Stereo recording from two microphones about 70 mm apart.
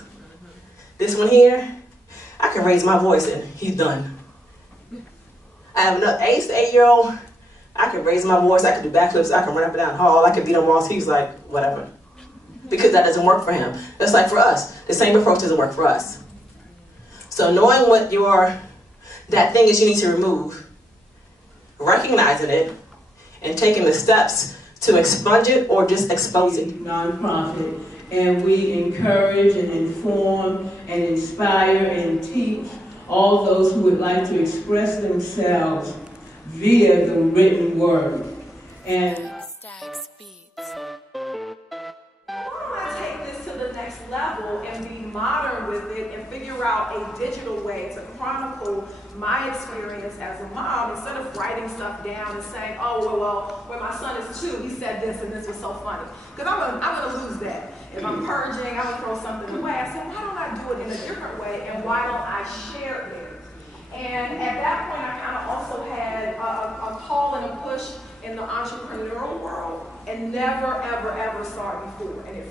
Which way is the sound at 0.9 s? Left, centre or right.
Left.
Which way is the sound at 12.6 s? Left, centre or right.
Left.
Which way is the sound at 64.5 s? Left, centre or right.
Centre.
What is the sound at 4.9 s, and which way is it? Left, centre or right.
Speech, centre.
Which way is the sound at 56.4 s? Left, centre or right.
Centre.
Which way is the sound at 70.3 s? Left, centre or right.
Centre.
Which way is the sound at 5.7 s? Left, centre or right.
Left.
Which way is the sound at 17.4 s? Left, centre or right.
Left.